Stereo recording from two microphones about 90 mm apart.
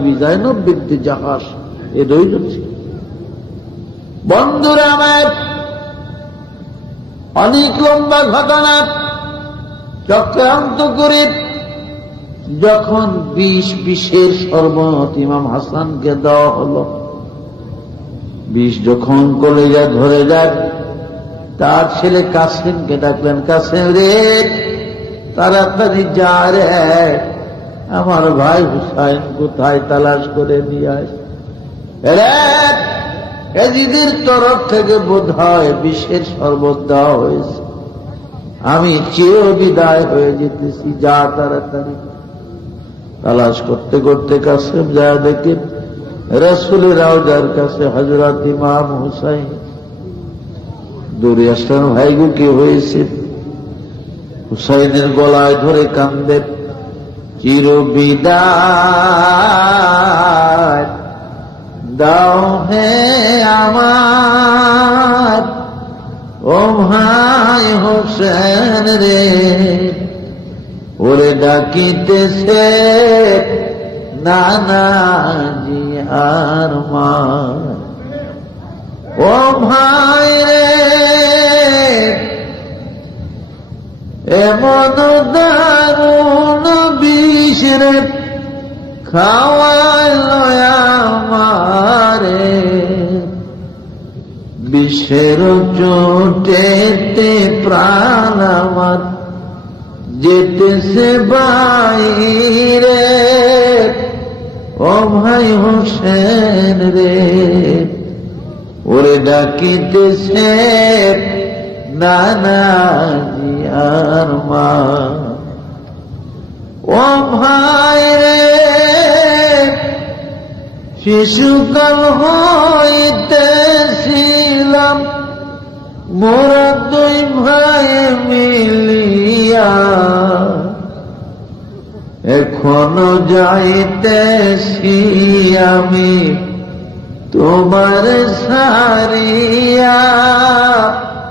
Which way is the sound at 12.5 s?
55° left (ahead or behind).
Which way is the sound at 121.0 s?
45° left (ahead or behind).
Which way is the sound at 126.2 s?
50° left (ahead or behind).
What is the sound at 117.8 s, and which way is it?
Carnatic music, 45° left (ahead or behind).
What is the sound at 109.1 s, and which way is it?
Mantra, 45° left (ahead or behind).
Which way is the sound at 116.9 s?
45° left (ahead or behind).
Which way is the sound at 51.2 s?
45° left (ahead or behind).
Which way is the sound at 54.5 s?
45° left (ahead or behind).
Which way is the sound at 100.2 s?
50° left (ahead or behind).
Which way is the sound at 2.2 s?
55° left (ahead or behind).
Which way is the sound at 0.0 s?
50° left (ahead or behind).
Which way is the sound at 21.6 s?
55° left (ahead or behind).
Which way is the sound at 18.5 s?
50° left (ahead or behind).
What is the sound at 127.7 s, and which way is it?
Music, 35° left (ahead or behind).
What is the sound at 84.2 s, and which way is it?
Mantra, 50° left (ahead or behind).